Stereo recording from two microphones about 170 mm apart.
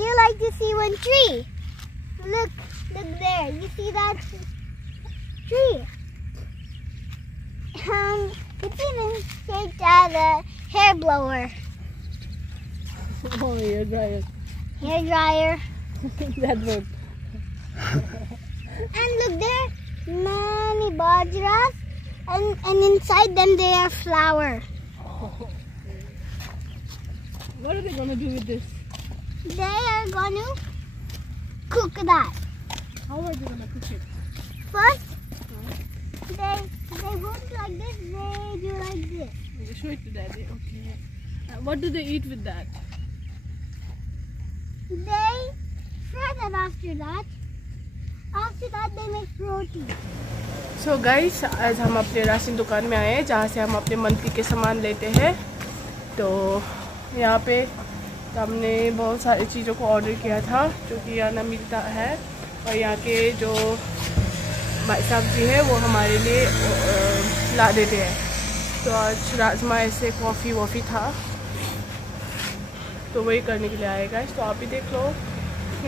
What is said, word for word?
You like to see one tree. Look, look there. You see that tree? Um, it's even shaped as a hair blower. Oh, hair dryer. Hair dryer. That worked. And look there, many bajras, and and inside them they are flour. Oh. What are they gonna do with this? They are gonna cook that. How are they gonna cook it? First, they they won't like this. They do like this. Okay, show it to Daddy. Okay. Uh, what do they eat with that? They fry that after that. After that they make roti. So guys, आज हम अपने ration दुकान में आए हैं जहाँ से हम अपने मंथली के सामान लेते हैं। तो यहाँ पे हमने बहुत सारी चीज़ों को ऑर्डर किया था जो कि यहाँ ना मिलता है, और यहाँ के जो भाई साहब जी है वो हमारे लिए ला देते हैं। तो आज राजमा ऐसे कॉफ़ी वॉफ़ी था तो वही करने के लिए आए गाइस। तो आप भी देख लो।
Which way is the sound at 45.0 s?
10° right (ahead or behind).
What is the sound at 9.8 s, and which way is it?
A child's voice, centre (ahead or behind).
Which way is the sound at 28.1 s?
50° right (ahead or behind).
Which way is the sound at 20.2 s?
15° left (ahead or behind).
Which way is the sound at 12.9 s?
55° right (ahead or behind).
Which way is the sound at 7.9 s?
20° right (ahead or behind).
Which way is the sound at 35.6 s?
10° right (ahead or behind).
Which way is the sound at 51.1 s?
15° left (ahead or behind).